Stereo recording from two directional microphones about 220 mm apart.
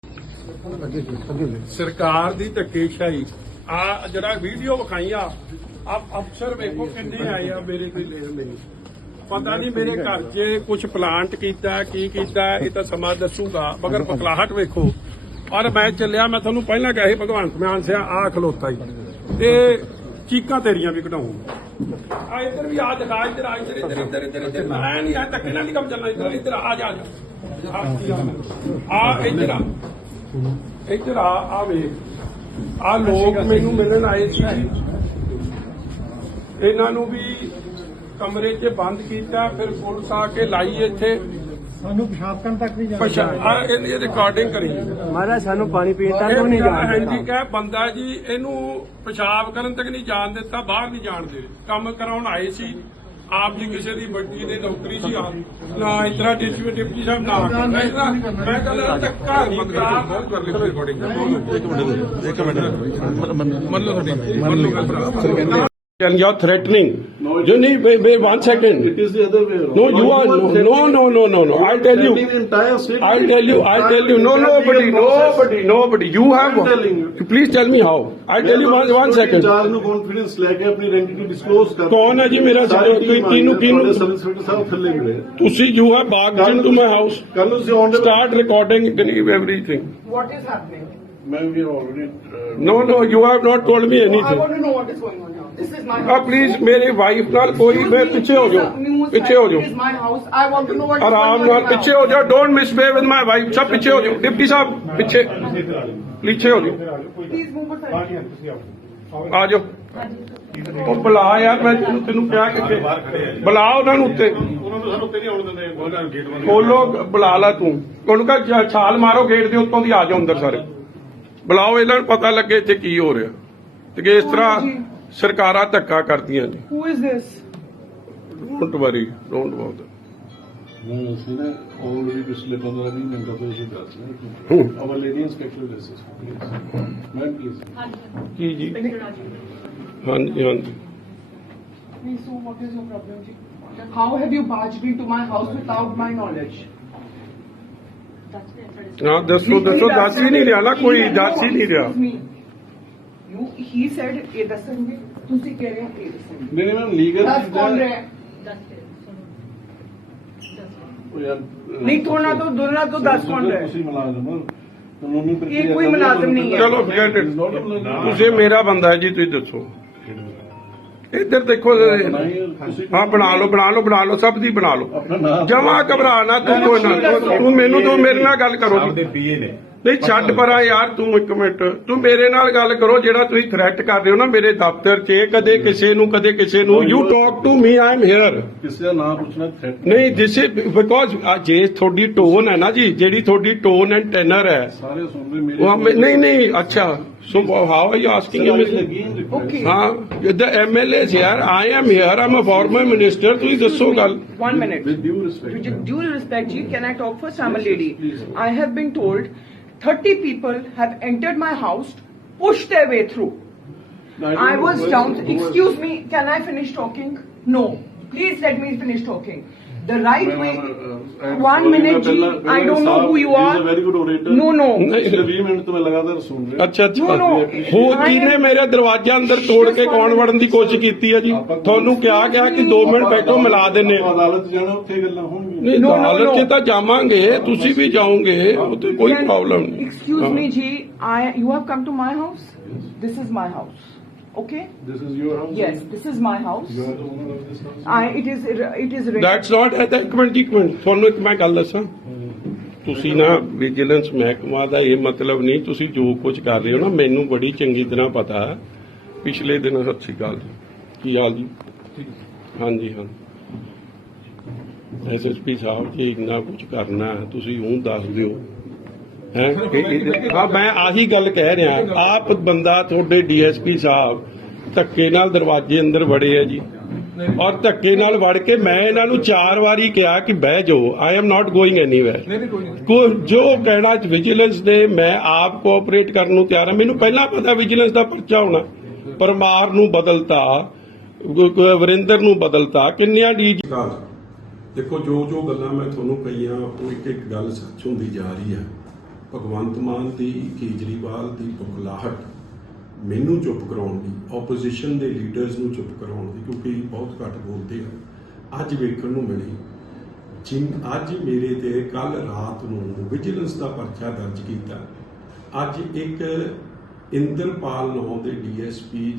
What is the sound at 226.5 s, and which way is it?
Speech, 25° left (ahead or behind).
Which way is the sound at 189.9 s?
20° left (ahead or behind).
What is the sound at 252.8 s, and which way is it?
A man's voice, 30° left (ahead or behind).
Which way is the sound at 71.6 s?
15° left (ahead or behind).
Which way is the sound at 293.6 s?
Centre (ahead or behind).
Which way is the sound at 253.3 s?
15° left (ahead or behind).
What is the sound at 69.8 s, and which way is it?
A man's voice, 25° left (ahead or behind).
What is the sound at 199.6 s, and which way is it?
A man's voice, 25° left (ahead or behind).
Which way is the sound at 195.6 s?
25° left (ahead or behind).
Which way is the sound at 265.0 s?
30° left (ahead or behind).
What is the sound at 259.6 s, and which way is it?
A man's voice, 20° left (ahead or behind).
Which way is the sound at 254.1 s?
30° left (ahead or behind).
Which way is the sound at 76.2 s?
15° left (ahead or behind).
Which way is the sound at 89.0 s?
15° left (ahead or behind).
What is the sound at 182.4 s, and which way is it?
A man's voice, 10° left (ahead or behind).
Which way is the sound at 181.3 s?
10° left (ahead or behind).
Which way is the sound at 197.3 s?
30° left (ahead or behind).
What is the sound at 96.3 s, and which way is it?
A man's voice, 10° left (ahead or behind).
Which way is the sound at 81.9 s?
30° left (ahead or behind).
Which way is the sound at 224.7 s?
30° left (ahead or behind).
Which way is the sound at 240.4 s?
10° left (ahead or behind).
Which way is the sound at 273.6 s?
40° left (ahead or behind).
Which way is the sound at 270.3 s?
20° left (ahead or behind).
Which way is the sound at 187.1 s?
50° left (ahead or behind).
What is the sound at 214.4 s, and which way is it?
A man's voice, 15° left (ahead or behind).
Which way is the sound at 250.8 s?
30° left (ahead or behind).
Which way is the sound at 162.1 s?
10° left (ahead or behind).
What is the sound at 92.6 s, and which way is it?
A man's voice, 10° left (ahead or behind).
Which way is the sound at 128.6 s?
20° left (ahead or behind).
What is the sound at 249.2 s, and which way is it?
A man's voice, 25° left (ahead or behind).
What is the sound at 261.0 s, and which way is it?
A man's voice, 30° left (ahead or behind).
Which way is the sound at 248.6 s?
Centre (ahead or behind).